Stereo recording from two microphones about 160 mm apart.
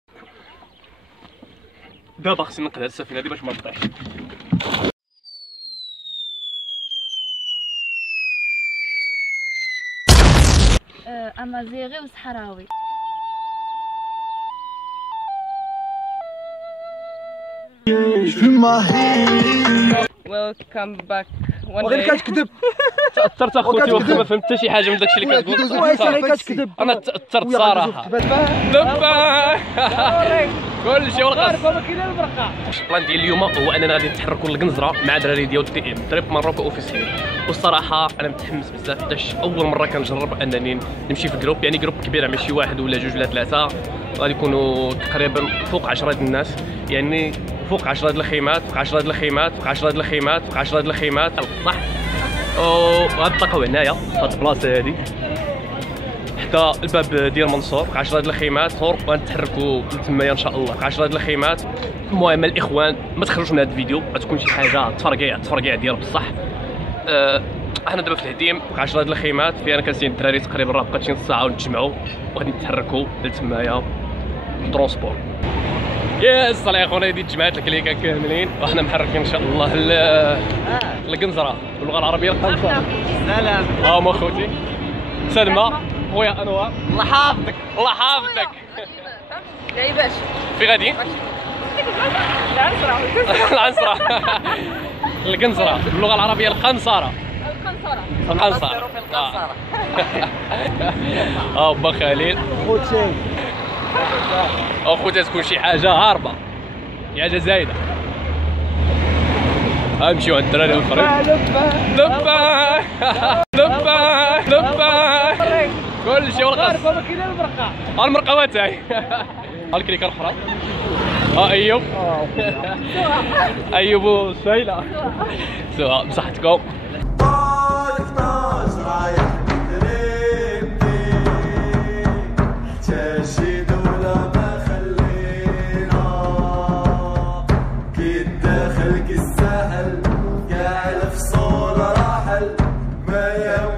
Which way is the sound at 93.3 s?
5° left (ahead or behind).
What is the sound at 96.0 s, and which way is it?
Speech, 5° left (ahead or behind).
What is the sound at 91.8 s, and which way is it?
Speech, 15° left (ahead or behind).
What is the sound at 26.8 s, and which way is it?
Speech, 5° right (ahead or behind).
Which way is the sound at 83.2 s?
5° right (ahead or behind).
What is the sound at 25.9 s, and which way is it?
Speech, 5° left (ahead or behind).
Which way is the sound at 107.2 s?
5° right (ahead or behind).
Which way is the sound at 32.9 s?
Centre (ahead or behind).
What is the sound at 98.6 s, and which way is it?
Speech, centre (ahead or behind).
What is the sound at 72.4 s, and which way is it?
Speech, 5° left (ahead or behind).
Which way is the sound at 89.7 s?
15° left (ahead or behind).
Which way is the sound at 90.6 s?
Centre (ahead or behind).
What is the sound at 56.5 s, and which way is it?
Speech, centre (ahead or behind).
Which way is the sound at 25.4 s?
25° left (ahead or behind).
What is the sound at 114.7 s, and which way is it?
Vehicle, 10° right (ahead or behind).